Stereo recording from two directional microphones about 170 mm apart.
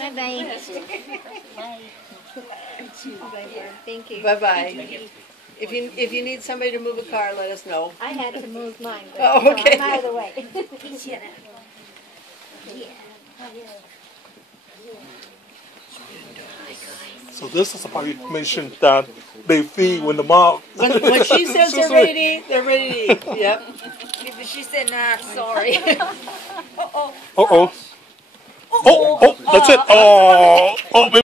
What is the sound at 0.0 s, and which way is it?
A woman's voice, 30° left (ahead or behind).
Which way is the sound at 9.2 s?
65° left (ahead or behind).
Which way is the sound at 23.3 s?
55° left (ahead or behind).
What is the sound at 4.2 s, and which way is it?
Speech, 60° left (ahead or behind).